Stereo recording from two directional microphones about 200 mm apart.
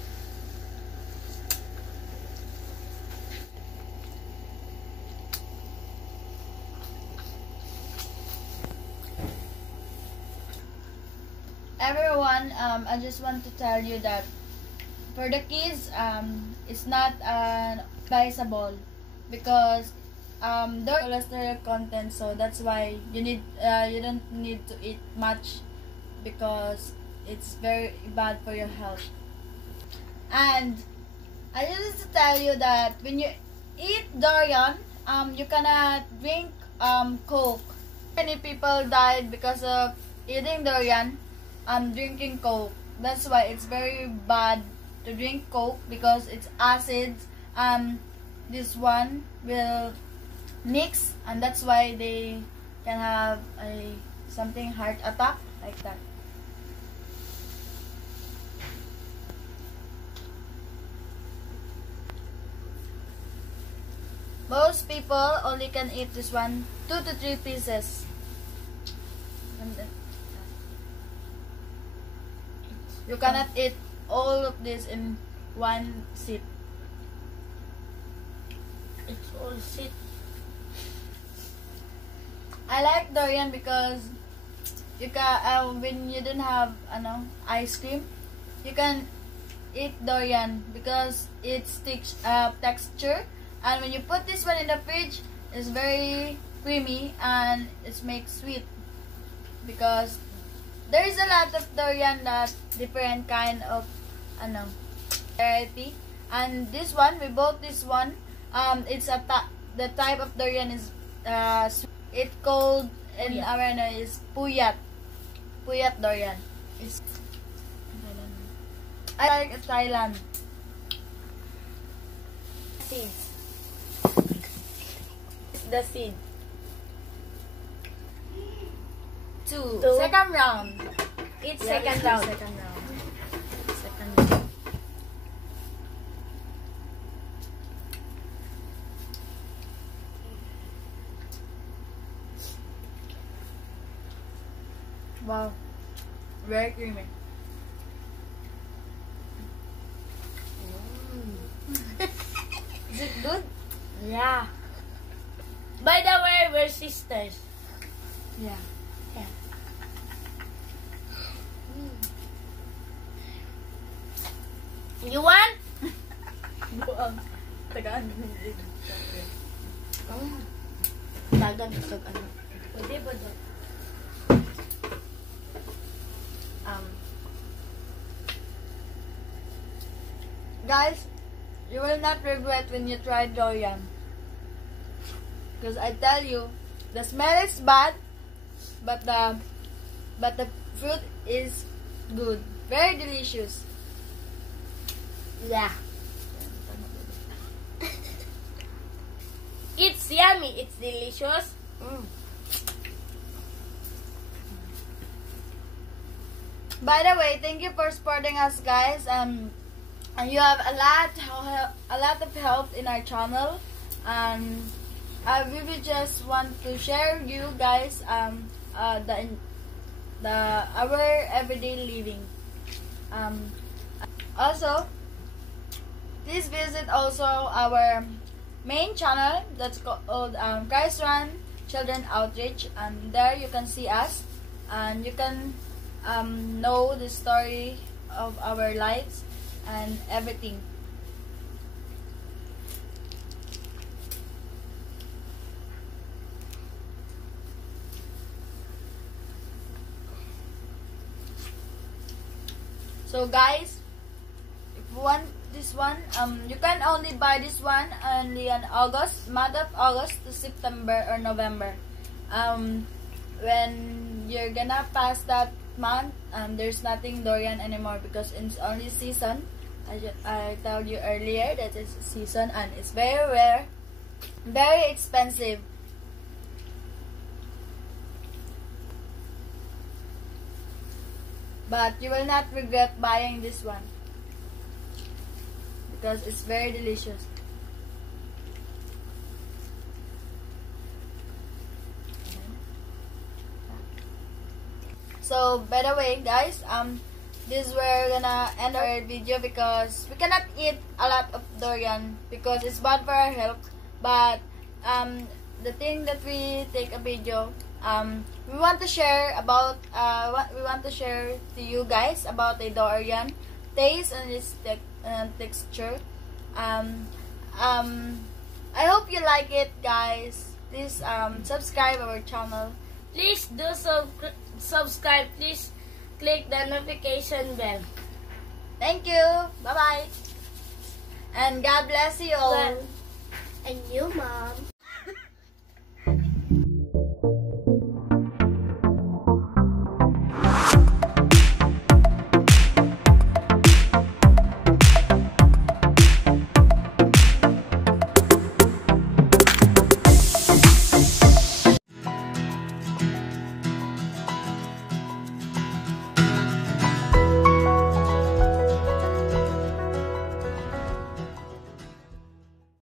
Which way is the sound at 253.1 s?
5° left (ahead or behind).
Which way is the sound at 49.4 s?
5° left (ahead or behind).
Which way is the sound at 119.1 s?
5° left (ahead or behind).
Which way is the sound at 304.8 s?
5° left (ahead or behind).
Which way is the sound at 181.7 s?
10° left (ahead or behind).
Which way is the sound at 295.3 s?
10° left (ahead or behind).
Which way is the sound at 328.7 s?
5° left (ahead or behind).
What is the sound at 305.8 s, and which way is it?
Child singing, 5° left (ahead or behind).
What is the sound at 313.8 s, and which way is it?
Child singing, 10° left (ahead or behind).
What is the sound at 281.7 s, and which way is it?
A woman's voice, 10° left (ahead or behind).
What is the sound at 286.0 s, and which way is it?
A woman's voice, 10° left (ahead or behind).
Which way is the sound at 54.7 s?
5° left (ahead or behind).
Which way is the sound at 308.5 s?
5° left (ahead or behind).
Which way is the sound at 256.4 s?
10° left (ahead or behind).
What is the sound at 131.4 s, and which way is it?
A woman's voice, 15° right (ahead or behind).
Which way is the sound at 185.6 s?
10° left (ahead or behind).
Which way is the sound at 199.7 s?
15° right (ahead or behind).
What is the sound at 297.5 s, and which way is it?
A woman's voice, 10° left (ahead or behind).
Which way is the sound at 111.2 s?
5° left (ahead or behind).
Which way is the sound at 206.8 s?
5° left (ahead or behind).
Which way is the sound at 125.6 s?
5° right (ahead or behind).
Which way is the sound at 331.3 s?
5° left (ahead or behind).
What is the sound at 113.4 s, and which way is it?
A woman's voice, 5° left (ahead or behind).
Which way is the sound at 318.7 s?
5° left (ahead or behind).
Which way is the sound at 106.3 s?
5° left (ahead or behind).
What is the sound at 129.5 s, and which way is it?
A woman's voice, 5° left (ahead or behind).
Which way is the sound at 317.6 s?
5° left (ahead or behind).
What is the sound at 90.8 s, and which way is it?
A woman's voice, 5° left (ahead or behind).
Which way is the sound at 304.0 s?
5° left (ahead or behind).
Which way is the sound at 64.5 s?
Centre (ahead or behind).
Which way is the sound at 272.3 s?
15° left (ahead or behind).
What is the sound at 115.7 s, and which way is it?
A woman's voice, centre (ahead or behind).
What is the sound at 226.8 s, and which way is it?
A woman's voice, 5° left (ahead or behind).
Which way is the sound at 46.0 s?
5° left (ahead or behind).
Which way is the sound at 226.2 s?
5° left (ahead or behind).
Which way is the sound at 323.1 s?
15° right (ahead or behind).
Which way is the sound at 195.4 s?
15° right (ahead or behind).